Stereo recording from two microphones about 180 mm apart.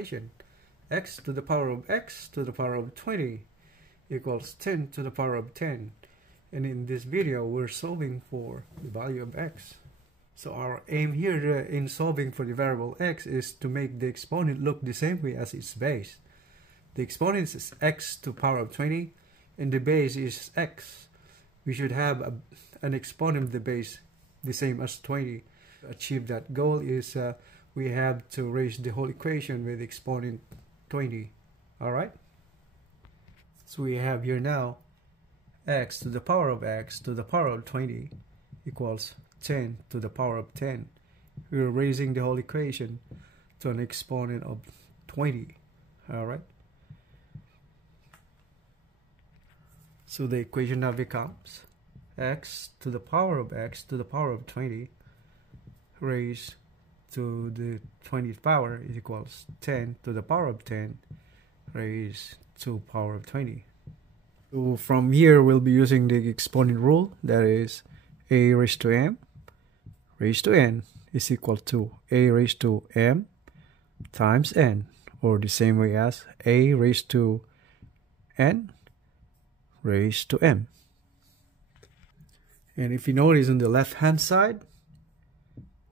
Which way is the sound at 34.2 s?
60° right (ahead or behind).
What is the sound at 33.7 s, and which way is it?
Speech, 25° right (ahead or behind).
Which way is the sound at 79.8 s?
80° right.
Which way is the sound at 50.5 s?
85° right.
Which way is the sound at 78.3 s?
75° right (ahead or behind).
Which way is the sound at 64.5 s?
55° right (ahead or behind).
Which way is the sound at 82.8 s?
45° right (ahead or behind).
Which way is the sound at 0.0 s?
60° right (ahead or behind).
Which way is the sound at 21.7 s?
60° right (ahead or behind).